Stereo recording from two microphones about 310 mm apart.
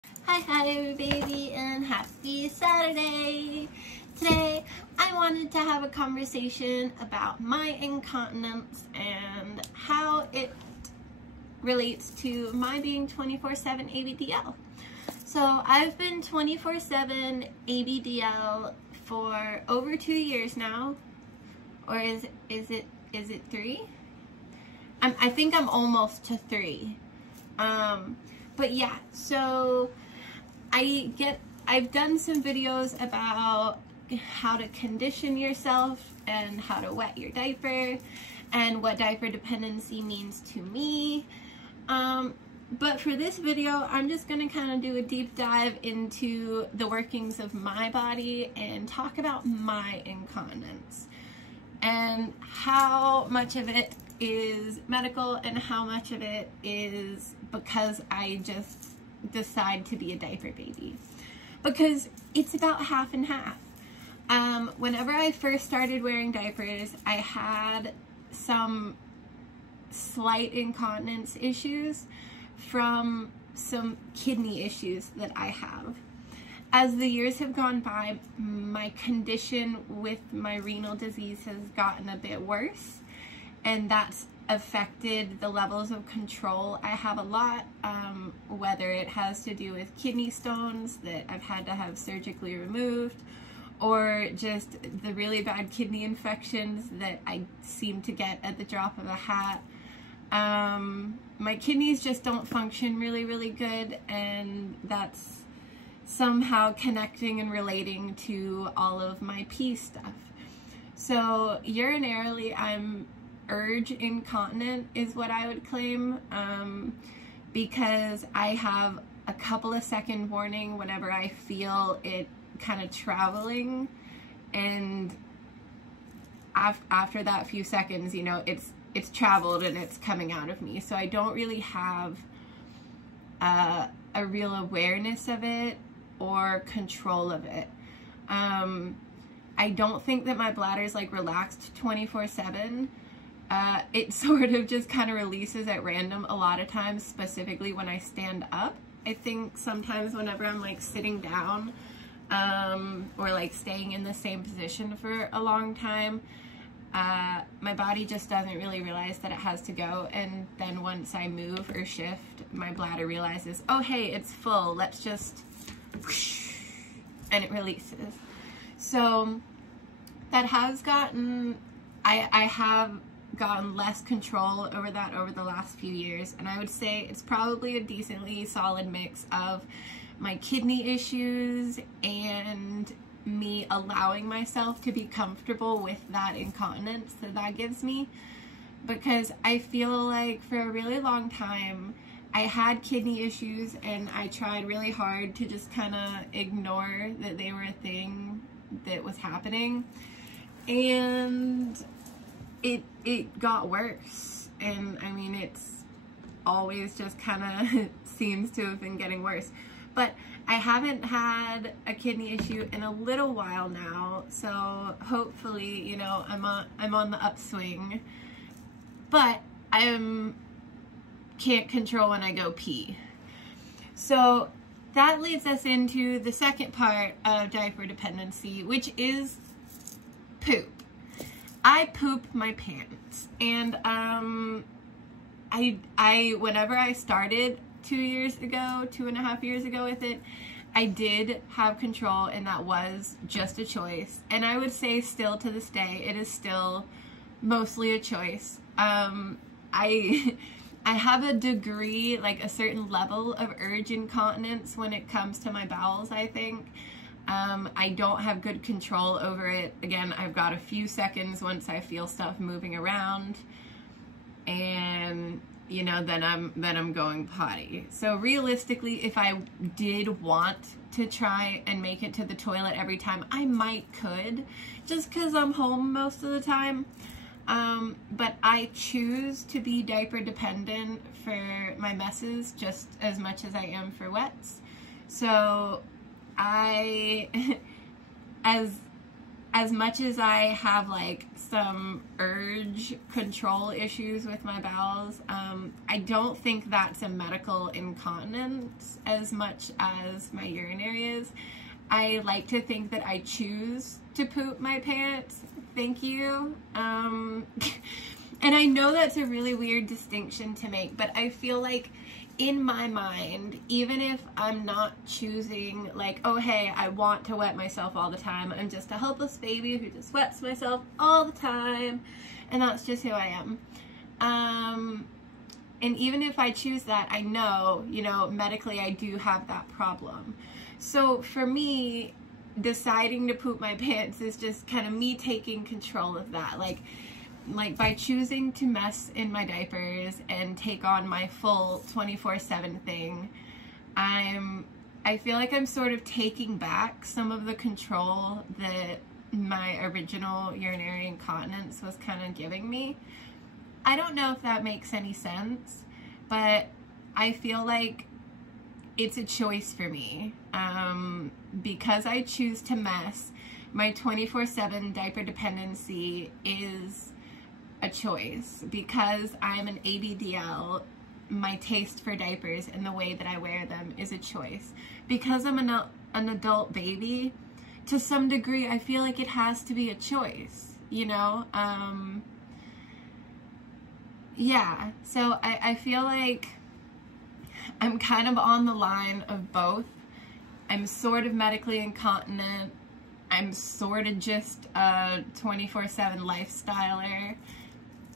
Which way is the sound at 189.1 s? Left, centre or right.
Centre.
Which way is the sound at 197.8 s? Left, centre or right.
Centre.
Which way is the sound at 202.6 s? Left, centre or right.
Centre.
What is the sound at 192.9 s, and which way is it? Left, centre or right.
A woman's voice, centre.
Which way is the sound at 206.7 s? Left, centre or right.
Centre.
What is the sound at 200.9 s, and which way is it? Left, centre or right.
A woman's voice, centre.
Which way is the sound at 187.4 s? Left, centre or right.
Centre.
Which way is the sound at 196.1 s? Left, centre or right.
Centre.